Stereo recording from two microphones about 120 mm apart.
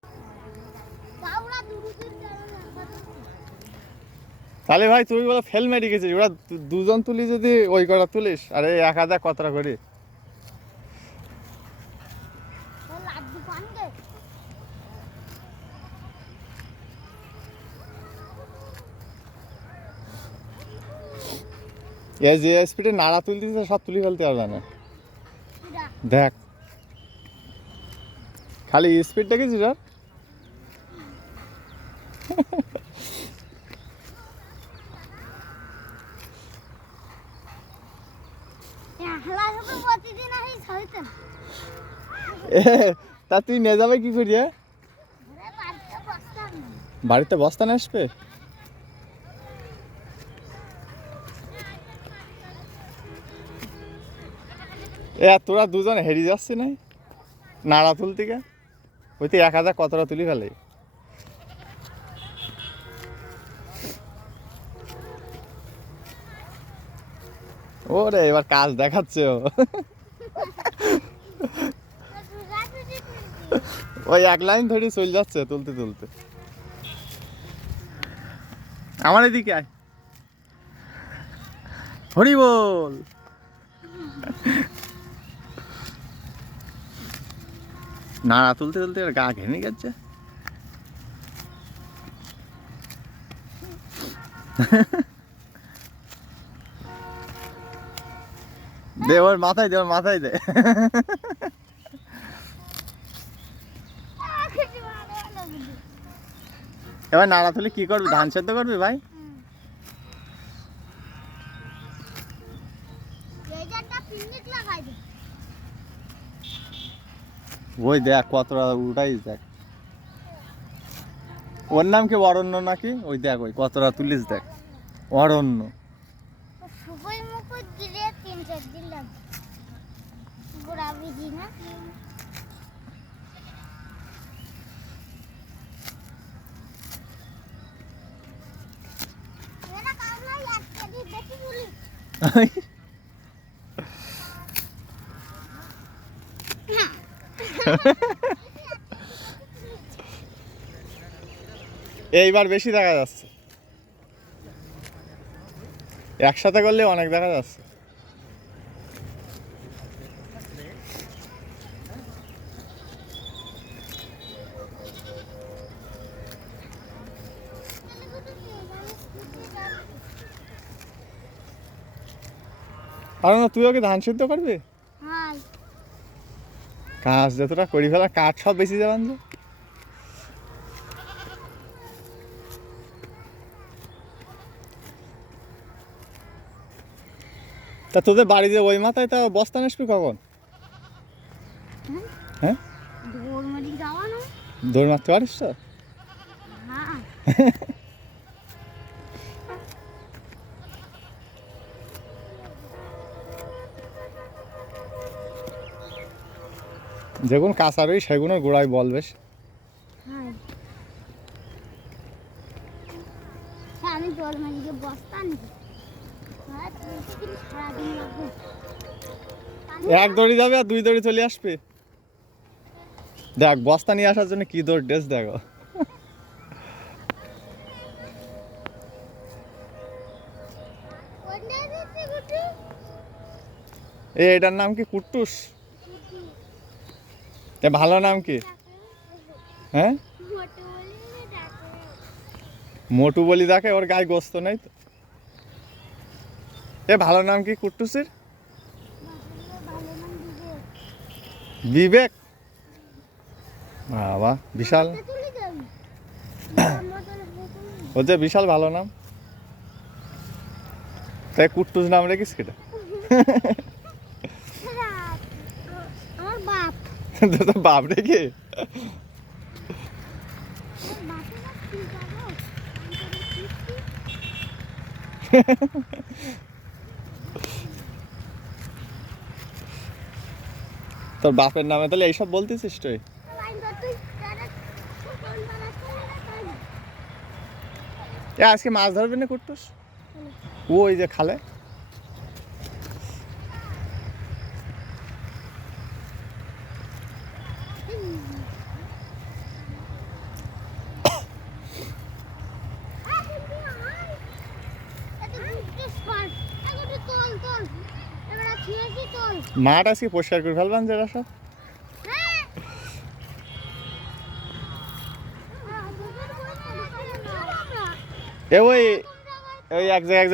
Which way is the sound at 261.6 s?
90° right.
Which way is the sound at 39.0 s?
15° right (ahead or behind).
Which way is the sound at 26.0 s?
65° right (ahead or behind).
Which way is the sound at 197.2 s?
85° right.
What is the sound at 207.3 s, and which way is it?
Speech, 75° right (ahead or behind).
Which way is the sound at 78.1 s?
25° right (ahead or behind).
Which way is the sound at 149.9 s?
55° right (ahead or behind).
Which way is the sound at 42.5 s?
40° right (ahead or behind).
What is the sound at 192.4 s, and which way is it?
Speech, 85° right.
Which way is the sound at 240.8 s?
30° right (ahead or behind).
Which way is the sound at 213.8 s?
20° right (ahead or behind).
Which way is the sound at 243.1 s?
90° right.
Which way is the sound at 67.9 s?
30° right (ahead or behind).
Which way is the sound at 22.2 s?
45° right (ahead or behind).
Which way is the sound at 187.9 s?
80° right.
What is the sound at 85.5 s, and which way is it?
Vehicle, 40° right (ahead or behind).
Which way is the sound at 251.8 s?
90° right.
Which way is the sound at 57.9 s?
90° right.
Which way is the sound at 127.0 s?
10° left (ahead or behind).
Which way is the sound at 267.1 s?
90° right.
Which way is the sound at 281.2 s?
55° right (ahead or behind).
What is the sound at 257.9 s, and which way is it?
Speech, 90° right.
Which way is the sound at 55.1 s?
75° right (ahead or behind).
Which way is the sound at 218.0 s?
20° right (ahead or behind).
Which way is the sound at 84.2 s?
45° right (ahead or behind).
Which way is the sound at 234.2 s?
90° right.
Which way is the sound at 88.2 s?
45° right (ahead or behind).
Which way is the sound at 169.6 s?
30° right (ahead or behind).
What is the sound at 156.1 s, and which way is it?
Speech, 80° right.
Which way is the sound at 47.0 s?
50° right (ahead or behind).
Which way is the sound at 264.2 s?
90° right.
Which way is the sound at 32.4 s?
55° right (ahead or behind).